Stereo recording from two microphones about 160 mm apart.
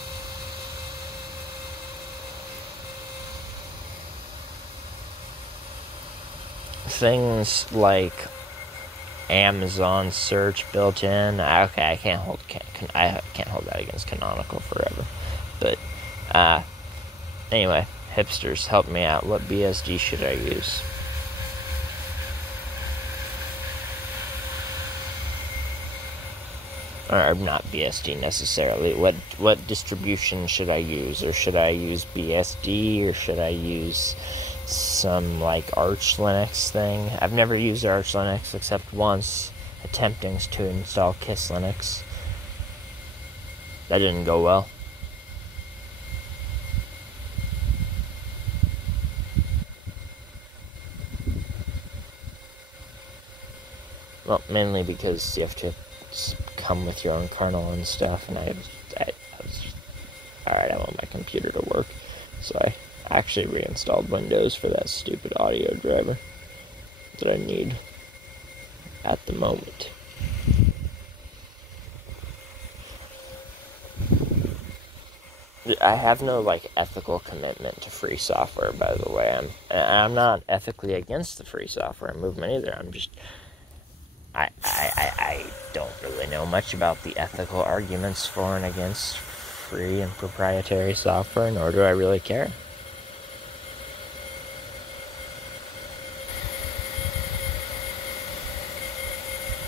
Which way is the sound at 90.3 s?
20° right (ahead or behind).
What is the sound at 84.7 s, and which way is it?
Speech, 15° right (ahead or behind).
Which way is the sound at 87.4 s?
Centre (ahead or behind).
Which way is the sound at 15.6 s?
30° right (ahead or behind).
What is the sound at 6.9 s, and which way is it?
Speech, 30° right (ahead or behind).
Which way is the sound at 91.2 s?
25° right (ahead or behind).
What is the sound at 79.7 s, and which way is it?
Speech, 30° right (ahead or behind).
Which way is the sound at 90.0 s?
Centre (ahead or behind).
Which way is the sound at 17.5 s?
30° right (ahead or behind).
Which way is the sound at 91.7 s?
5° right (ahead or behind).